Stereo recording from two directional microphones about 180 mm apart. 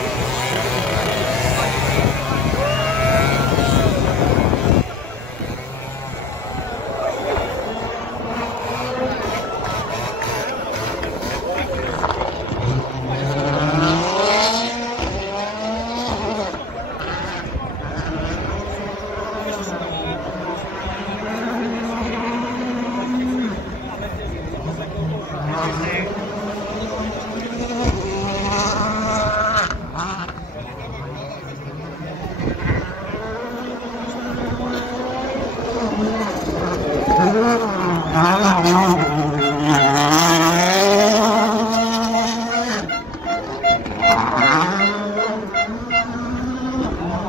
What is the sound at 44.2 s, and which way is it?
Cattle, 25° left (ahead or behind).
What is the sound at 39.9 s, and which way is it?
Vehicle, 10° right (ahead or behind).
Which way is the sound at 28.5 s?
40° left (ahead or behind).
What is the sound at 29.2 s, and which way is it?
Sheep, 35° left (ahead or behind).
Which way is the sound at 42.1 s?
10° left (ahead or behind).